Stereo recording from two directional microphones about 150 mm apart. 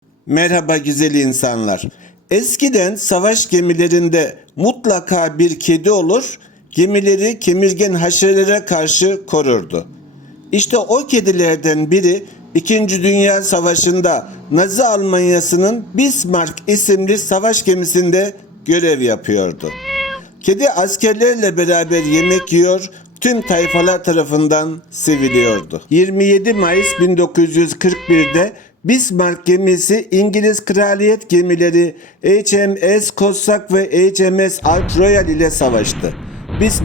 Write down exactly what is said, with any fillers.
Merhaba güzel insanlar. Eskiden savaş gemilerinde mutlaka bir kedi olur, gemileri kemirgen haşerelere karşı korurdu. İşte o kedilerden biri İkinci Dünya Savaşı'nda Nazi Almanyası'nın Bismarck isimli savaş gemisinde görev yapıyordu. Kedi askerlerle beraber yemek yiyor, tüm tayfalar tarafından seviliyordu. yirmi yedi Mayıs bin dokuz yüz kırk bir'de Bismarck gemisi İngiliz kraliyet gemileri H M S Cossack ve H M S Ark Royal ile savaştı. Bismarck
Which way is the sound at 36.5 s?
Centre (ahead or behind).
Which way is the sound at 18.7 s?
55° left (ahead or behind).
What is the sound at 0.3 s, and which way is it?
Speech, 70° left (ahead or behind).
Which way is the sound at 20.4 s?
55° left (ahead or behind).